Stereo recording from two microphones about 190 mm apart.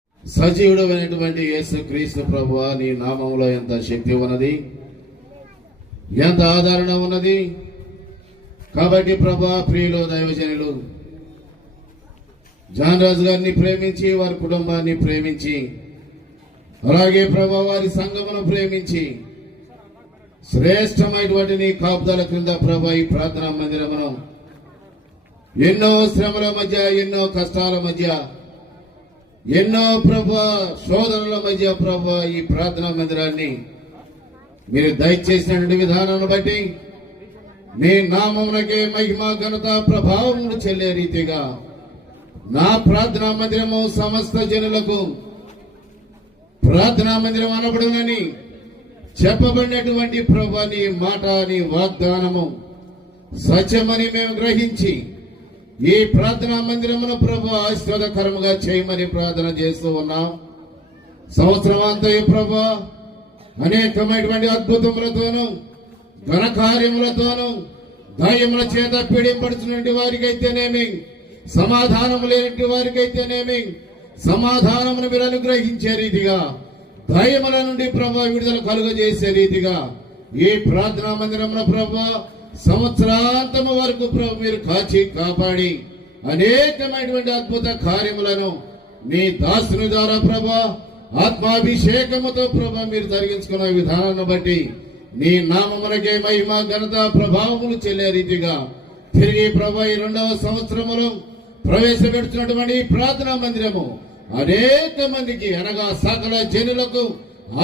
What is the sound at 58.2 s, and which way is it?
Mantra, 60° left (ahead or behind).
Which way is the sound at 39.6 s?
60° left (ahead or behind).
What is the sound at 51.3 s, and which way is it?
Mantra, 60° left (ahead or behind).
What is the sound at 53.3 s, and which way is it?
Mantra, 60° left (ahead or behind).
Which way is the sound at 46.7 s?
60° left (ahead or behind).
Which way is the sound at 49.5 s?
60° left (ahead or behind).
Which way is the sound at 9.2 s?
60° left (ahead or behind).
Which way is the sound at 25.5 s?
60° left (ahead or behind).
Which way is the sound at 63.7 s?
65° left (ahead or behind).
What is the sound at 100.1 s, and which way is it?
A man's voice, 65° left (ahead or behind).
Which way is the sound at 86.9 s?
60° left (ahead or behind).